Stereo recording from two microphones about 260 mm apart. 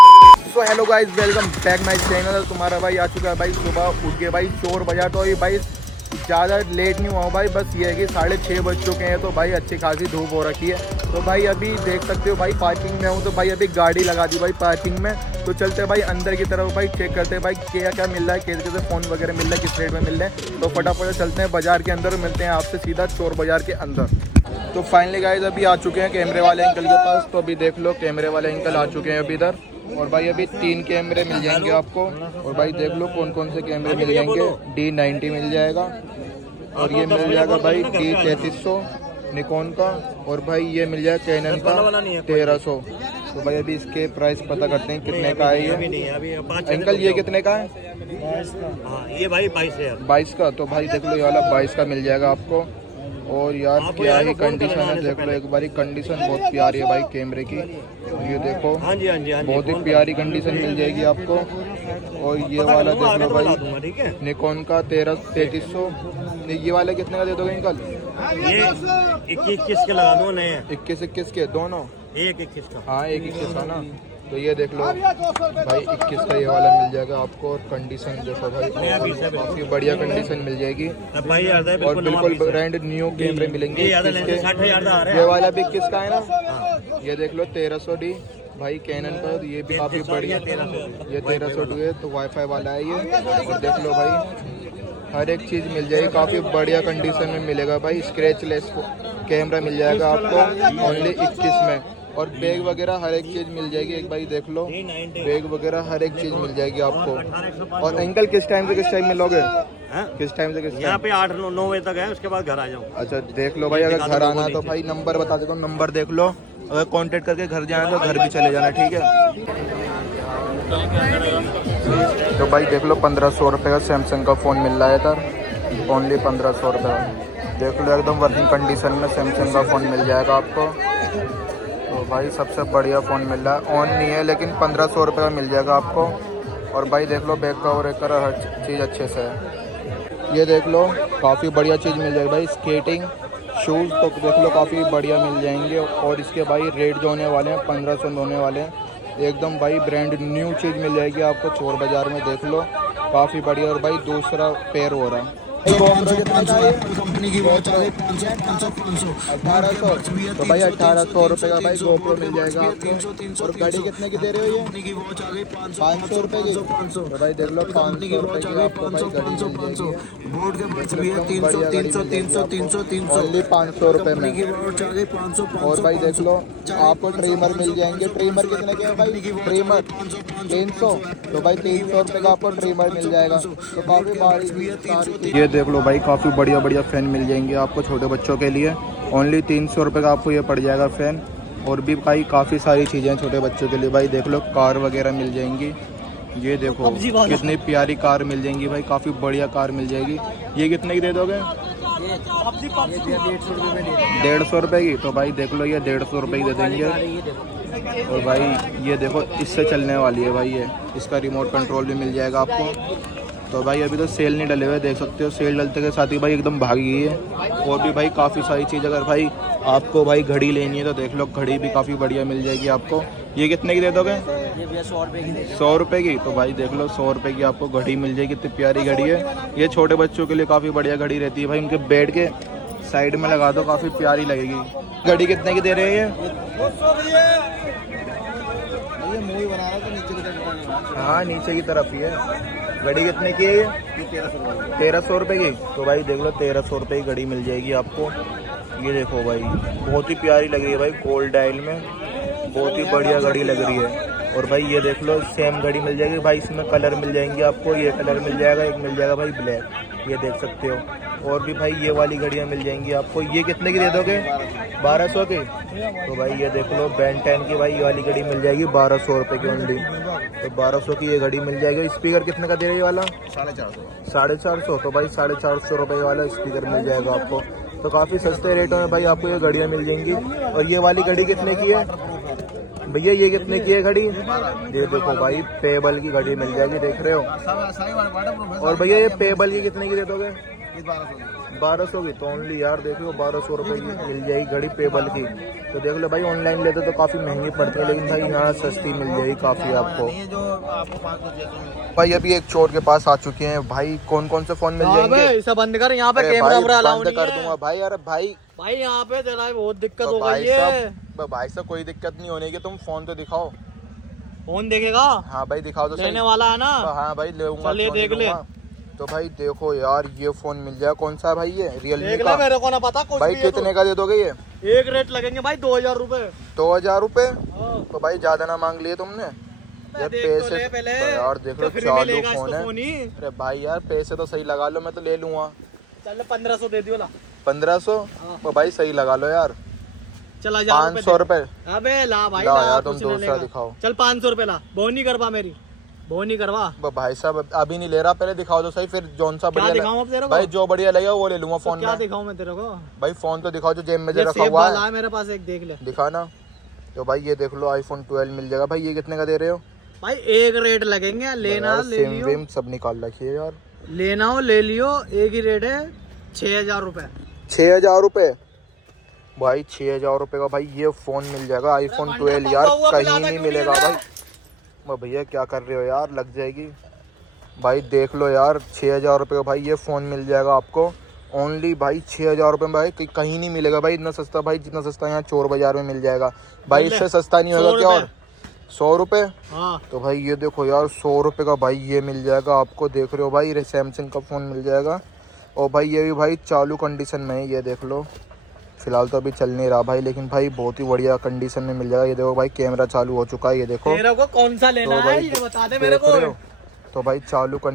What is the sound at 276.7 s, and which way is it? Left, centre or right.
A man's voice, centre.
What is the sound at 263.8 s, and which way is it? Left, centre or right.
A man's voice, centre.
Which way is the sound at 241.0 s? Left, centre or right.
Centre.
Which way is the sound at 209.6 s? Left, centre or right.
Centre.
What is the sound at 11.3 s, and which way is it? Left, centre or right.
Speech, centre.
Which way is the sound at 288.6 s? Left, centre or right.
Centre.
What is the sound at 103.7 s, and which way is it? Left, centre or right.
Speech, centre.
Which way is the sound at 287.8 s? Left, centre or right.
Centre.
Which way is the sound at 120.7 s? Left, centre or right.
Right.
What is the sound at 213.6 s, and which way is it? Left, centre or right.
A man's voice, centre.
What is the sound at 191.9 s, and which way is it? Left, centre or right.
A man's voice, centre.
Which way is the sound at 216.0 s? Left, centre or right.
Centre.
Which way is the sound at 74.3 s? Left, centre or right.
Centre.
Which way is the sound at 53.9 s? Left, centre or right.
Centre.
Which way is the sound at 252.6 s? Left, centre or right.
Centre.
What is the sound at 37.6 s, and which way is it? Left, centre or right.
A man's voice, centre.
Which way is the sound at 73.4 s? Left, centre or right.
Left.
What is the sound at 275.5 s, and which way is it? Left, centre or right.
Speech, left.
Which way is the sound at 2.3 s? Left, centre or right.
Centre.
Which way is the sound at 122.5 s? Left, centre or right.
Centre.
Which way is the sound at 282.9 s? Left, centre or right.
Centre.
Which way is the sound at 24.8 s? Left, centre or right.
Centre.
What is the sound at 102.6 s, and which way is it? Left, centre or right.
Speech, left.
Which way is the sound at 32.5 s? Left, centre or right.
Centre.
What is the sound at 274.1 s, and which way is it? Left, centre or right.
A man's voice, centre.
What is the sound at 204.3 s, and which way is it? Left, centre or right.
Speech, centre.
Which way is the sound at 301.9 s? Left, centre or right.
Centre.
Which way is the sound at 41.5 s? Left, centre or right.
Centre.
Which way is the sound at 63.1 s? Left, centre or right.
Centre.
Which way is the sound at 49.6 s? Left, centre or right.
Centre.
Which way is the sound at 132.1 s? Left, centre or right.
Centre.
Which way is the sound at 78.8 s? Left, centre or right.
Centre.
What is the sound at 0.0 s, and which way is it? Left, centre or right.
Beep, centre.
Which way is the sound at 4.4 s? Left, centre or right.
Centre.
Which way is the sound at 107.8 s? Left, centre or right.
Centre.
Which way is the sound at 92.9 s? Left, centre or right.
Centre.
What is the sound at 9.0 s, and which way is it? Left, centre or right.
Speech, centre.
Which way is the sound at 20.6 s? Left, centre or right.
Centre.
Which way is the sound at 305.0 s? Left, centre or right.
Right.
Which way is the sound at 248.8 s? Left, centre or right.
Centre.